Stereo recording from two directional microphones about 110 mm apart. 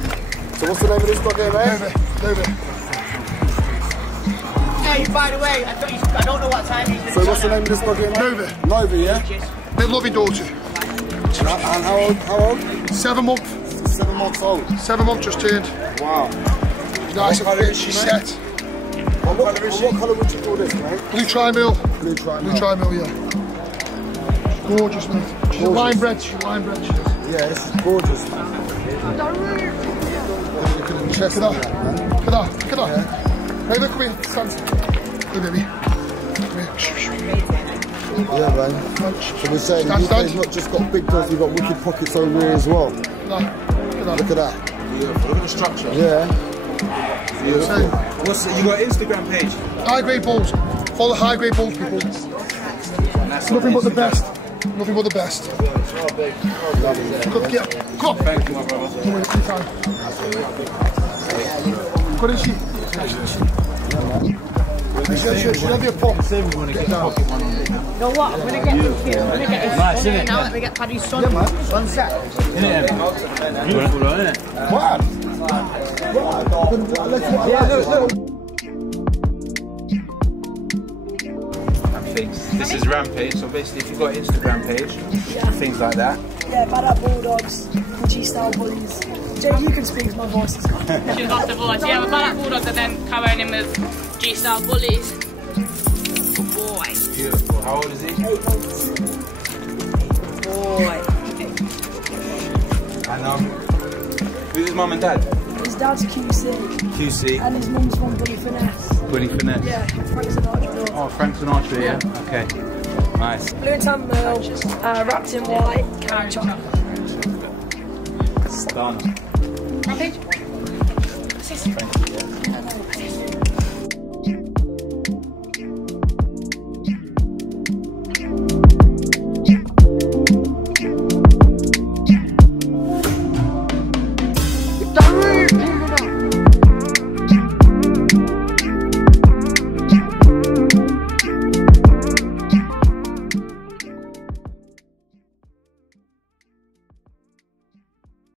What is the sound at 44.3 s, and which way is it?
Speech, 30° right (ahead or behind).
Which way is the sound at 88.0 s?
25° right (ahead or behind).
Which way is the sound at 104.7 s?
10° right (ahead or behind).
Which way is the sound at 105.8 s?
30° right (ahead or behind).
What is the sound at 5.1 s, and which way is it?
Speech, 20° left (ahead or behind).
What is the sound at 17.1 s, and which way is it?
Speech, centre (ahead or behind).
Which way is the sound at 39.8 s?
Centre (ahead or behind).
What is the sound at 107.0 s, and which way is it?
Speech, 25° right (ahead or behind).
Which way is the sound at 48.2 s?
30° right (ahead or behind).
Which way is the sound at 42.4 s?
30° right (ahead or behind).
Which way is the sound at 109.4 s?
15° right (ahead or behind).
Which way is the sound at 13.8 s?
20° right (ahead or behind).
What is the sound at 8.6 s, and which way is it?
Speech, 20° right (ahead or behind).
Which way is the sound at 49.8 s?
Centre (ahead or behind).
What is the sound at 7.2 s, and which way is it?
Speech, 25° right (ahead or behind).